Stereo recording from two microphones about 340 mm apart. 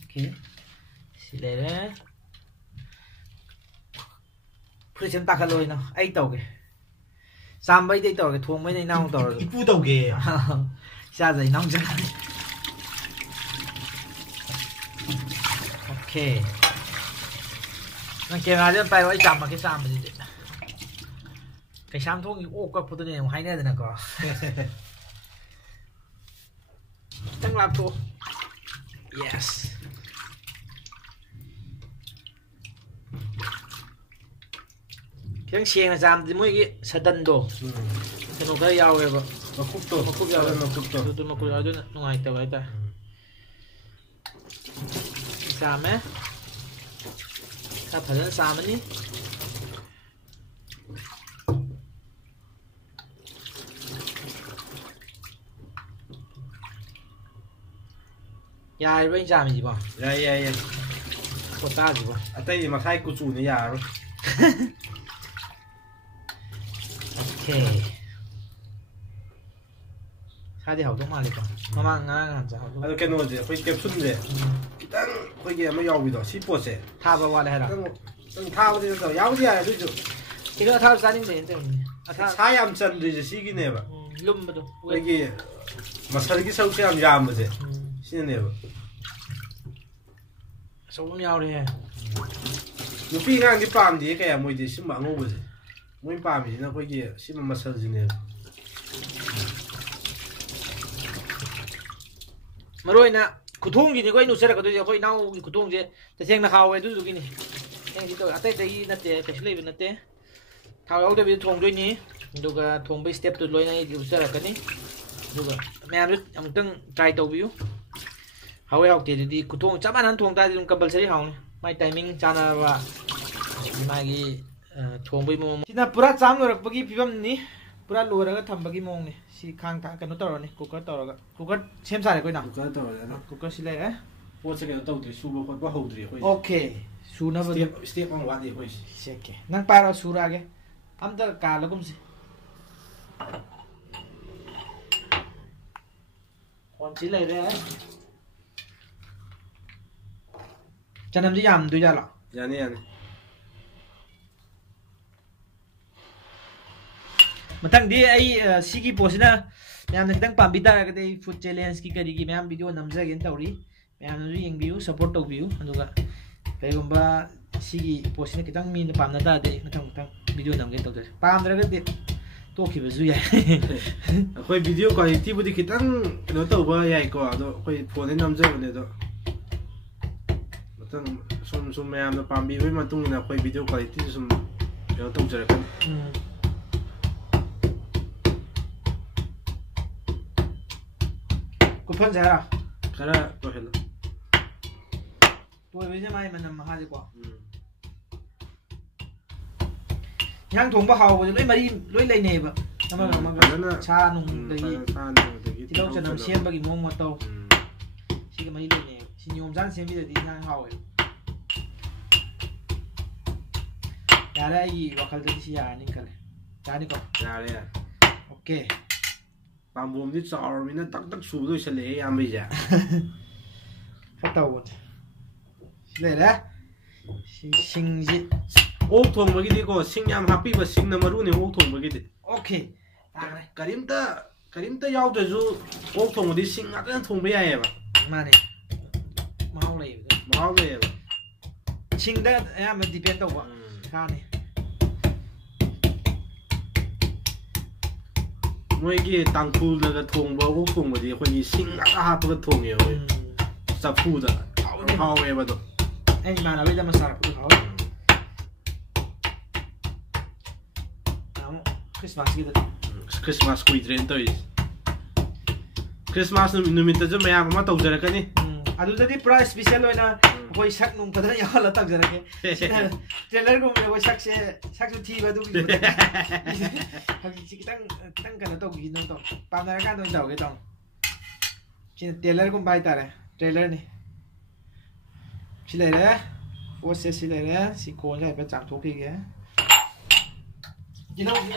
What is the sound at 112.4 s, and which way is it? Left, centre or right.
Speech, right.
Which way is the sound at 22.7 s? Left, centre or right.
Centre.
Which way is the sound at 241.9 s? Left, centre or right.
Right.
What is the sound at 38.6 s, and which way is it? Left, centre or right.
Speech, right.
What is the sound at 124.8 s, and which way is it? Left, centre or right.
Speech, right.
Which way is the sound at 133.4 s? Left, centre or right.
Centre.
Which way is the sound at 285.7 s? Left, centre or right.
Right.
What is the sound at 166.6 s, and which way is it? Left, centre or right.
Speech, right.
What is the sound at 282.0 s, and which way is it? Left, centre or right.
Speech, right.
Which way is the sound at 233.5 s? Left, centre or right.
Centre.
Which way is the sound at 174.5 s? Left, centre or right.
Centre.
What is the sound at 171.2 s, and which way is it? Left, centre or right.
Speech, right.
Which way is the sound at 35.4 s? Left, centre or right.
Right.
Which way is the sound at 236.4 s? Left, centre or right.
Centre.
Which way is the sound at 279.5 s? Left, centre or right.
Right.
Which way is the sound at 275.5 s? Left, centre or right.
Centre.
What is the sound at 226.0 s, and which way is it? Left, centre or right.
Speech, right.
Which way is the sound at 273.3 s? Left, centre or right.
Right.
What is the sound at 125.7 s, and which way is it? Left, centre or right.
Speech, centre.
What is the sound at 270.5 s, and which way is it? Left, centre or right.
Speech, right.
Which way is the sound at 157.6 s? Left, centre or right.
Right.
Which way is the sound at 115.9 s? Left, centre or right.
Right.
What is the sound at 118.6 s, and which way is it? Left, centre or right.
Speech, right.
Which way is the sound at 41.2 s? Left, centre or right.
Right.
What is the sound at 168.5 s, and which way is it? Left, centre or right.
Speech, right.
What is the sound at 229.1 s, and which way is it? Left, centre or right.
Music, centre.